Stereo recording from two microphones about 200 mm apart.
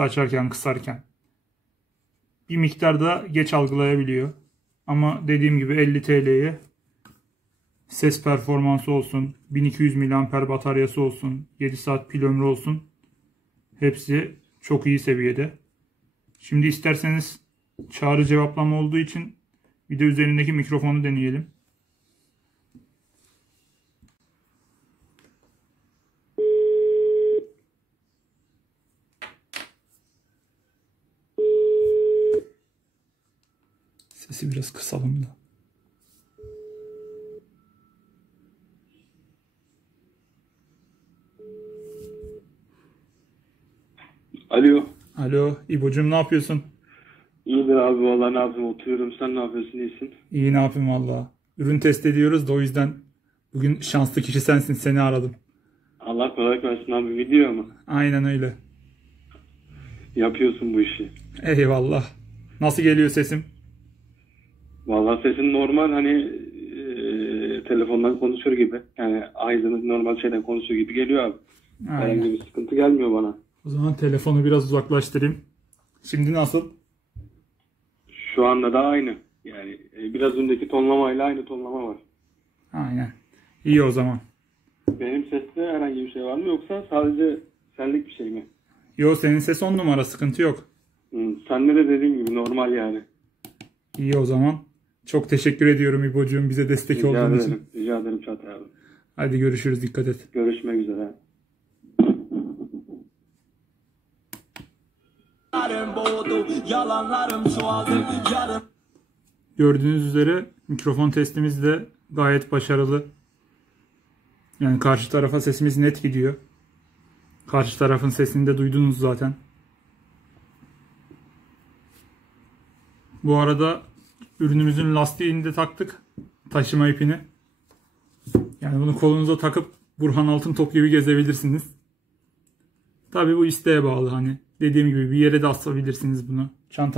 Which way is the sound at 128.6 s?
15° right (ahead or behind).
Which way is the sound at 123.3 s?
5° right (ahead or behind).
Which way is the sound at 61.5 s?
5° right (ahead or behind).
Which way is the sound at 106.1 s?
Centre (ahead or behind).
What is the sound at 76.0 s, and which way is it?
Speech, 15° right (ahead or behind).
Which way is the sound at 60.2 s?
10° left (ahead or behind).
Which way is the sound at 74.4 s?
25° left (ahead or behind).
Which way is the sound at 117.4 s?
5° right (ahead or behind).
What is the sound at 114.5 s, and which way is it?
Speech, 5° right (ahead or behind).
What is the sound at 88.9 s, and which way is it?
Speech, 15° right (ahead or behind).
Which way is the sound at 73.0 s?
5° left (ahead or behind).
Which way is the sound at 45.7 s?
Centre (ahead or behind).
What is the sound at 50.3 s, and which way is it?
A man's voice, 10° right (ahead or behind).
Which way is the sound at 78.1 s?
5° left (ahead or behind).